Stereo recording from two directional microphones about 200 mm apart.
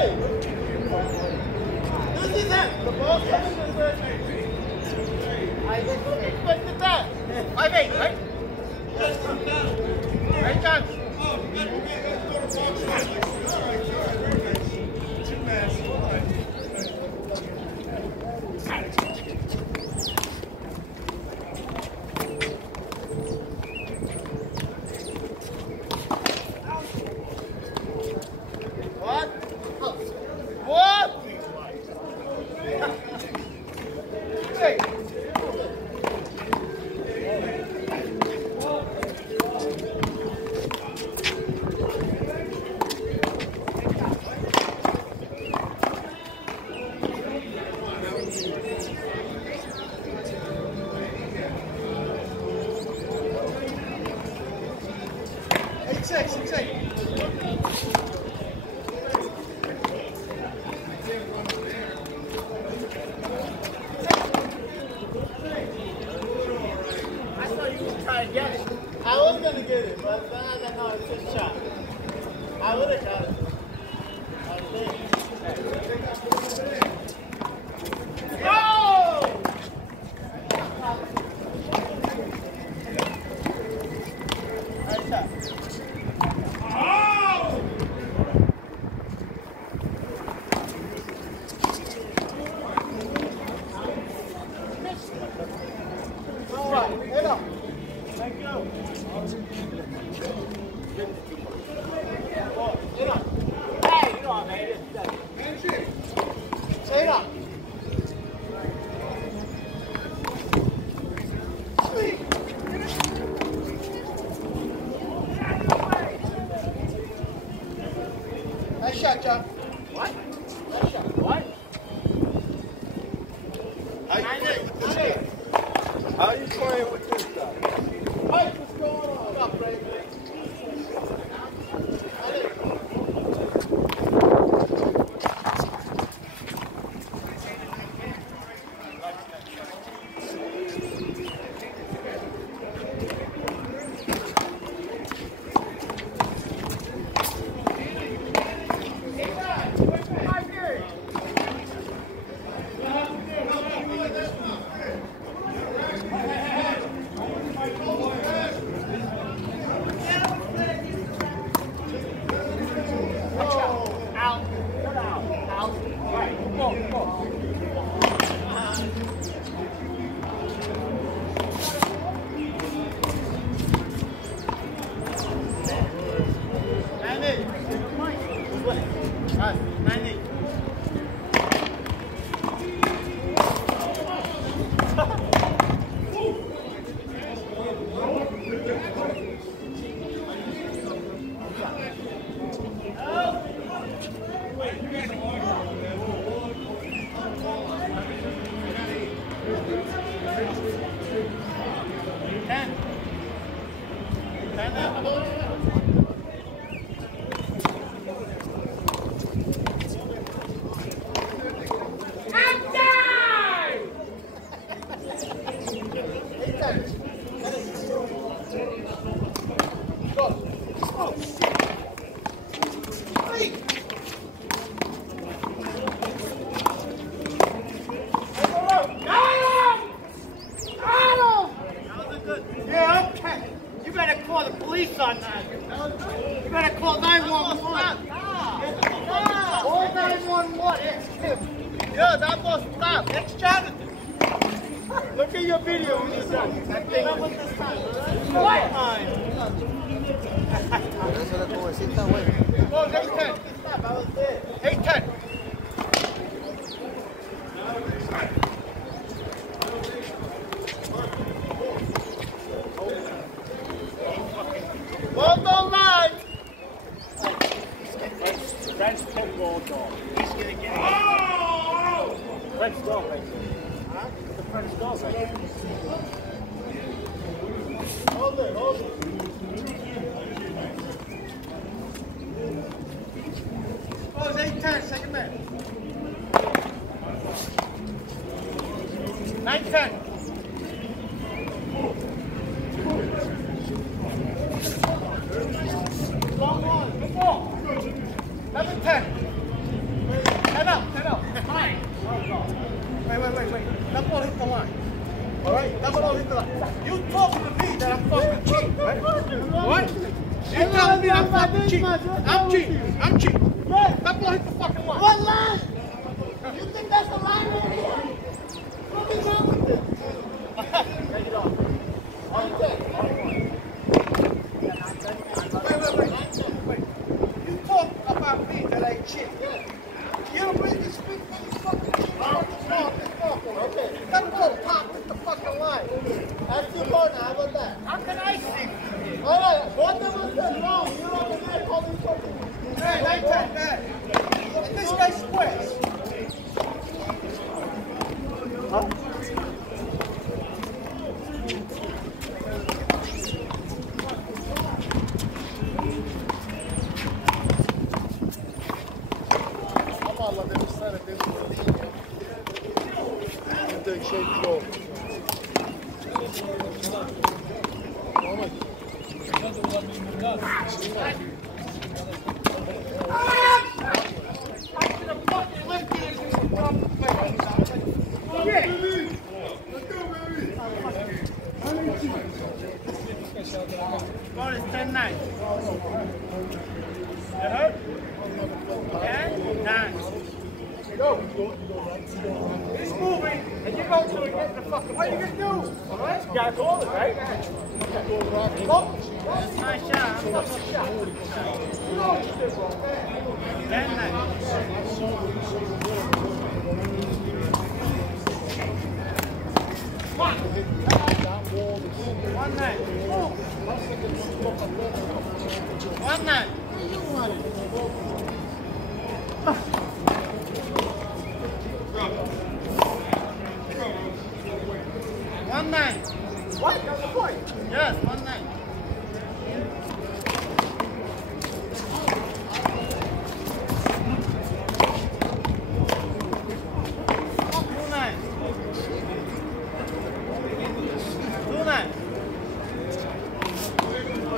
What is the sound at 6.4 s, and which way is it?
Speech, 5° left (ahead or behind).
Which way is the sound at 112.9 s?
Centre (ahead or behind).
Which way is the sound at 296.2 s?
35° left (ahead or behind).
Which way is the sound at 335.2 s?
20° left (ahead or behind).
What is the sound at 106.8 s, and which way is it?
Horse, 30° left (ahead or behind).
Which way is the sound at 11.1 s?
45° left (ahead or behind).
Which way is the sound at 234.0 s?
10° right (ahead or behind).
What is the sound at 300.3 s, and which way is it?
Skateboard, 10° left (ahead or behind).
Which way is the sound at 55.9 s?
15° left (ahead or behind).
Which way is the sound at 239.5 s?
10° right (ahead or behind).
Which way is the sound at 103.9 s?
10° right (ahead or behind).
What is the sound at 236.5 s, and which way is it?
Speech, 10° right (ahead or behind).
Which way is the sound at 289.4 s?
10° left (ahead or behind).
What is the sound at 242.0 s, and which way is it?
Speech, centre (ahead or behind).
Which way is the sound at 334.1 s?
20° left (ahead or behind).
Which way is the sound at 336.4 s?
25° left (ahead or behind).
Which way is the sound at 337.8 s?
10° right (ahead or behind).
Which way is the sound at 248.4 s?
10° right (ahead or behind).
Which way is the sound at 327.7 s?
15° left (ahead or behind).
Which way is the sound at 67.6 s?
10° right (ahead or behind).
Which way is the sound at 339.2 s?
20° left (ahead or behind).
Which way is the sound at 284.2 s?
15° left (ahead or behind).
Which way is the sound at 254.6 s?
Centre (ahead or behind).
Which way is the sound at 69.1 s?
25° left (ahead or behind).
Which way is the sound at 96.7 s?
15° left (ahead or behind).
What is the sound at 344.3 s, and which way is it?
Chop, 15° left (ahead or behind).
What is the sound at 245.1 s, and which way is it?
Speech, 5° left (ahead or behind).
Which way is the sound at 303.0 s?
15° left (ahead or behind).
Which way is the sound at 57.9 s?
15° right (ahead or behind).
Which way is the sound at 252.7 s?
5° left (ahead or behind).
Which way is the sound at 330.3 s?
15° left (ahead or behind).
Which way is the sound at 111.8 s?
20° left (ahead or behind).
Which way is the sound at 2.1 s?
20° left (ahead or behind).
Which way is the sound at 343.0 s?
15° left (ahead or behind).